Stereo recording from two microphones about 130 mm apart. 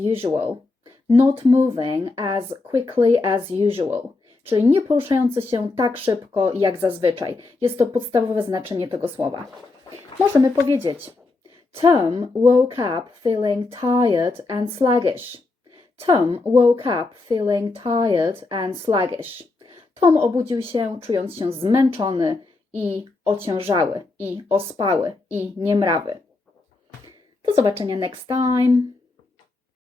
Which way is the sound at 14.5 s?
45° right (ahead or behind).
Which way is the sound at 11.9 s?
35° right (ahead or behind).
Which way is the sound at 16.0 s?
35° right (ahead or behind).